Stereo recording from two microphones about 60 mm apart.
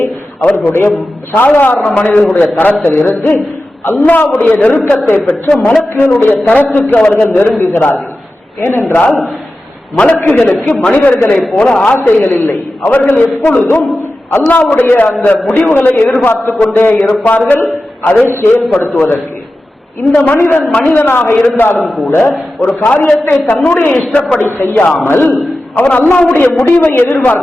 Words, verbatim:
அவர்களுடைய சாதாரண மனிதர்களுடைய தரத்தில் இருந்து அல்லாஹ்வுடைய நெருக்கத்தை பெற்ற மலக்குகளுடைய தரத்துக்கு அவர்கள் நெருங்குகிறார்கள். ஏனென்றால் மலக்குகளுக்கு மனிதர்களை போல ஆசைகள் இல்லை. அவர்கள் எப்பொழுதும் அல்லாஹ்வுடைய அந்த முடிவுகளை எதிர்பார்த்து கொண்டே இருப்பார்கள், அதை செயல்படுத்துவதற்கு. இந்த மனிதன் மனிதனாக இருந்தாலும் கூட ஒரு காரியத்தை தன்னுடைய இஷ்டப்படி செய்யாமல் அவன் அல்லாஹ்வுடைய முடிவை எதிர்பார்க்க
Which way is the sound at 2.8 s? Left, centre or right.
Left.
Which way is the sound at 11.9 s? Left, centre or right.
Left.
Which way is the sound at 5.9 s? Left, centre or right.
Left.